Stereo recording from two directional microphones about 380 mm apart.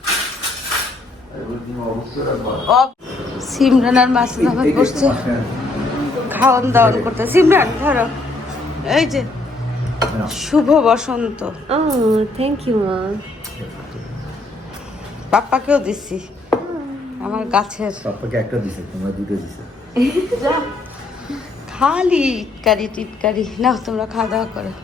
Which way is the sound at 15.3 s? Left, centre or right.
Centre.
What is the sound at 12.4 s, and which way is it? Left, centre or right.
A woman's voice, centre.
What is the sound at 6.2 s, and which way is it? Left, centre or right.
A woman's voice, centre.